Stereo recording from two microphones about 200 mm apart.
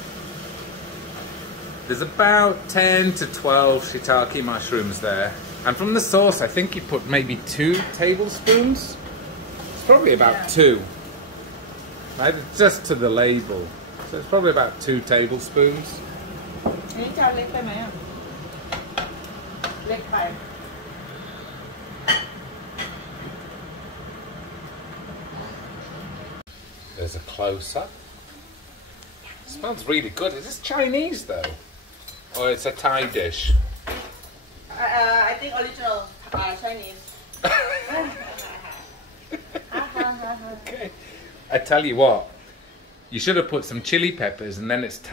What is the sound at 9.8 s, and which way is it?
Speech, 40° right (ahead or behind).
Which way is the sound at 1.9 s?
15° left (ahead or behind).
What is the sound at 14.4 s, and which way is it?
Speech, 25° right (ahead or behind).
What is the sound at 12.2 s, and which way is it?
Speech, 20° right (ahead or behind).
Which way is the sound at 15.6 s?
40° right (ahead or behind).